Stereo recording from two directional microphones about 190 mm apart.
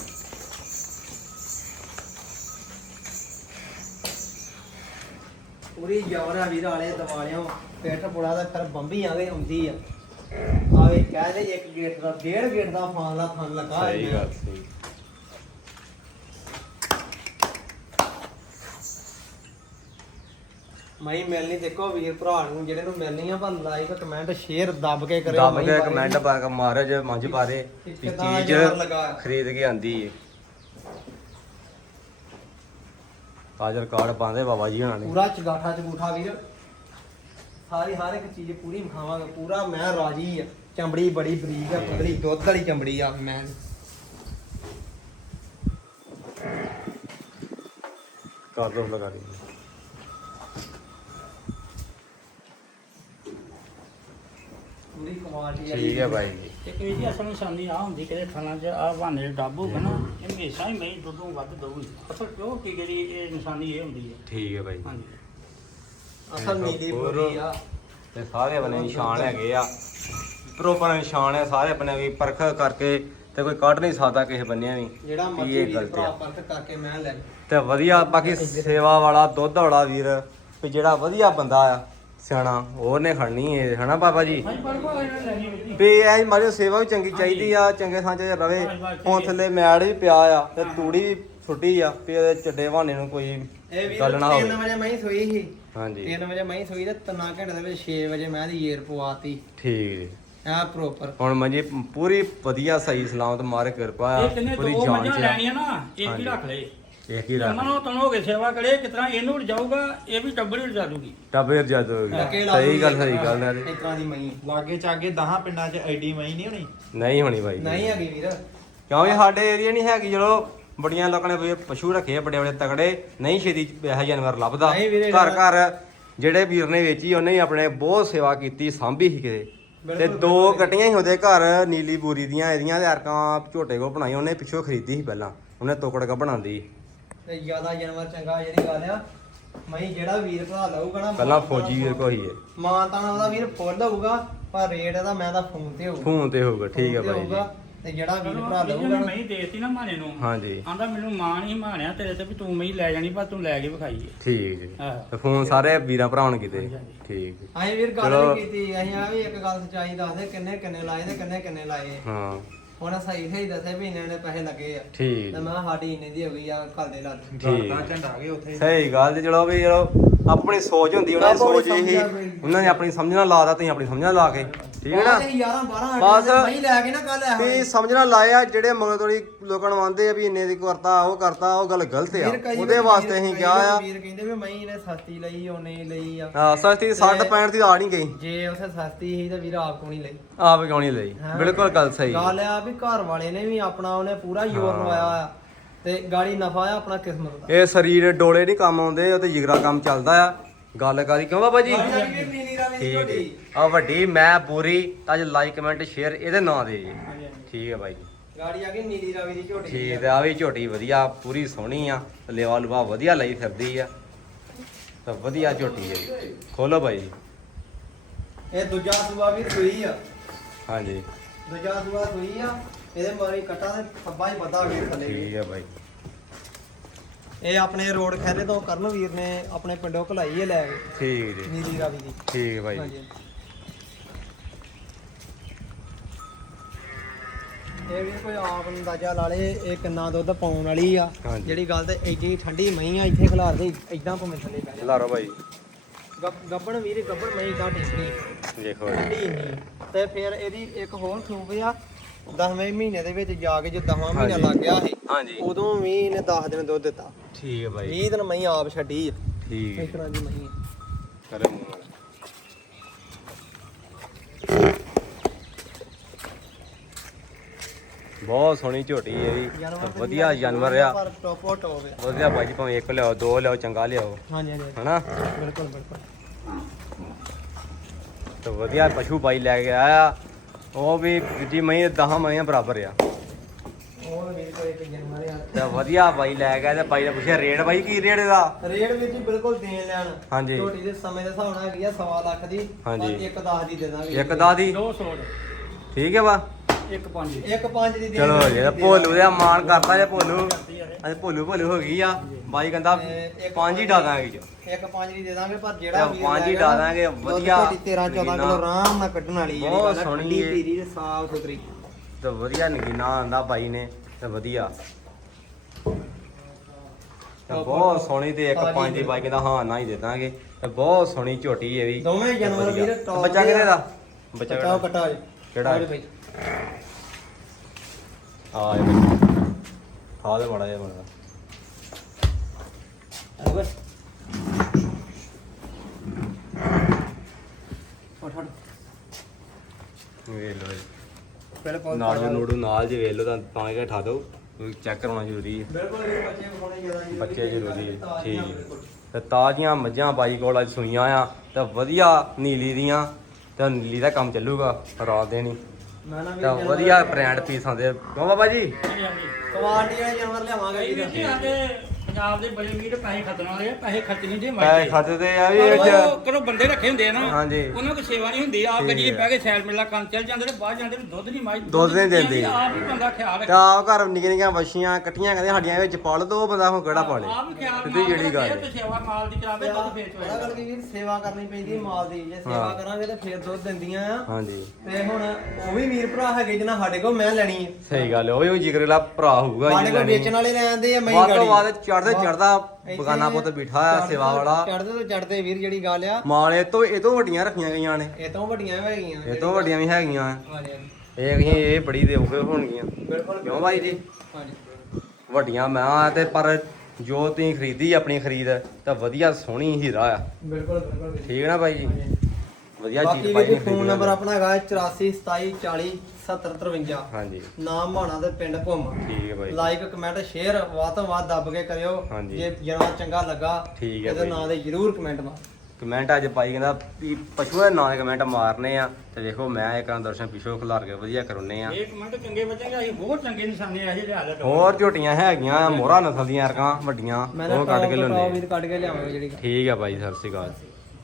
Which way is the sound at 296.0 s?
10° right (ahead or behind).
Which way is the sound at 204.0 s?
5° right (ahead or behind).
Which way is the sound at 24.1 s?
10° right (ahead or behind).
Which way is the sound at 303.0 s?
60° right (ahead or behind).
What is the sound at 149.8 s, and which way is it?
A man's voice, 5° right (ahead or behind).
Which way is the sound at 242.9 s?
45° left (ahead or behind).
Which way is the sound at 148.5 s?
25° right (ahead or behind).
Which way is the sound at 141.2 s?
10° right (ahead or behind).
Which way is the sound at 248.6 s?
10° right (ahead or behind).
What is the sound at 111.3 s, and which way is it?
Speech, 15° right (ahead or behind).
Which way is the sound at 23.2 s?
25° right (ahead or behind).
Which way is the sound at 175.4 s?
Centre (ahead or behind).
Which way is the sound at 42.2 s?
60° right (ahead or behind).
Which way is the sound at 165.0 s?
10° right (ahead or behind).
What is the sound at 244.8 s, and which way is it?
Speech, 10° right (ahead or behind).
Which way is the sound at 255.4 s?
20° right (ahead or behind).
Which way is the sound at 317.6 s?
15° right (ahead or behind).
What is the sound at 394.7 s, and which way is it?
Speech, 30° right (ahead or behind).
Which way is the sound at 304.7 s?
55° right (ahead or behind).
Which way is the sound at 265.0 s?
30° left (ahead or behind).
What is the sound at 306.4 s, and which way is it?
Speech, 15° right (ahead or behind).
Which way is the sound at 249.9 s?
5° right (ahead or behind).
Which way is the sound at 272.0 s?
15° right (ahead or behind).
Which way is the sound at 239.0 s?
20° left (ahead or behind).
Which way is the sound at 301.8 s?
10° right (ahead or behind).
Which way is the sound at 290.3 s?
15° right (ahead or behind).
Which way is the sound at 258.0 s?
20° right (ahead or behind).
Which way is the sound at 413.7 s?
15° left (ahead or behind).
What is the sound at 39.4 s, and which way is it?
A man's voice, 10° left (ahead or behind).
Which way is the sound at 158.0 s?
10° right (ahead or behind).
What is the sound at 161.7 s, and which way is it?
A man's voice, 10° right (ahead or behind).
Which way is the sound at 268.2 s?
15° right (ahead or behind).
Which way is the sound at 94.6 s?
60° right (ahead or behind).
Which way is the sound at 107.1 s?
20° right (ahead or behind).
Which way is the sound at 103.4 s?
5° right (ahead or behind).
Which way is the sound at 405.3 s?
15° right (ahead or behind).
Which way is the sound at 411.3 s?
10° right (ahead or behind).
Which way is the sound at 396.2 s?
15° right (ahead or behind).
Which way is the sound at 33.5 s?
15° right (ahead or behind).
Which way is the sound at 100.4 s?
30° right (ahead or behind).